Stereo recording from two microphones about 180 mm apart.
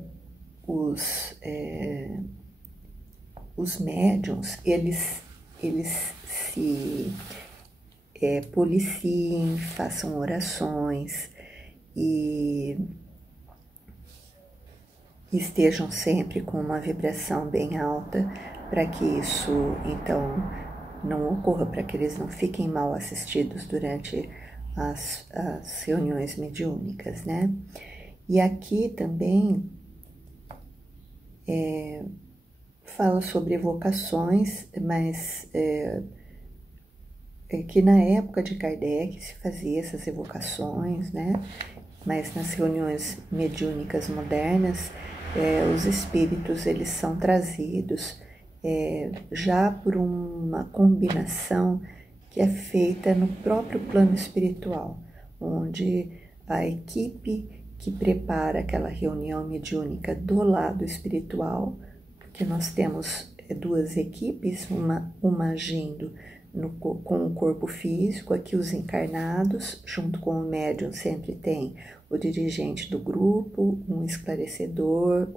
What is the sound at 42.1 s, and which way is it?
Speech, 5° right (ahead or behind).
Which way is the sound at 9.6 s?
Centre (ahead or behind).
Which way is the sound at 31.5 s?
10° right (ahead or behind).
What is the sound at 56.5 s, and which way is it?
Speech, 5° right (ahead or behind).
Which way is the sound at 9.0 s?
15° right (ahead or behind).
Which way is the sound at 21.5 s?
10° right (ahead or behind).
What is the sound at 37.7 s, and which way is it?
Speech, 5° right (ahead or behind).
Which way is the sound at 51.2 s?
Centre (ahead or behind).